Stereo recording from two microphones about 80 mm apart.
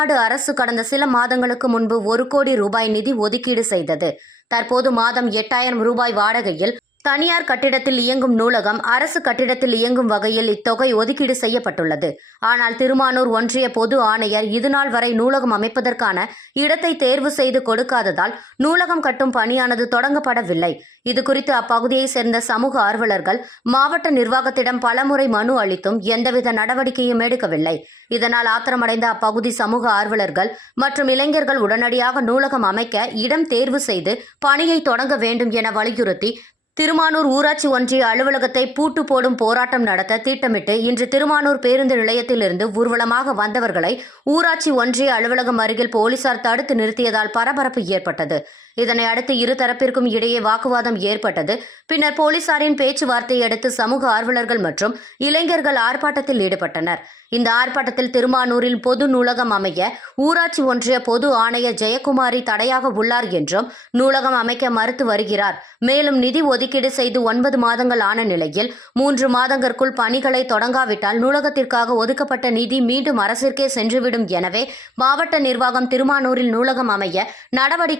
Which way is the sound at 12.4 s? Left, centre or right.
Right.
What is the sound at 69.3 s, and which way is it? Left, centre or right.
A woman's voice, right.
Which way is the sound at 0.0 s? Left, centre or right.
Right.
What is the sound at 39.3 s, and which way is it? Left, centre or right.
A woman's voice, right.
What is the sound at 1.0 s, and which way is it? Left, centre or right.
Speech, right.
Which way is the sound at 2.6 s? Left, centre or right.
Right.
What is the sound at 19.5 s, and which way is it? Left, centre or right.
A woman's voice, right.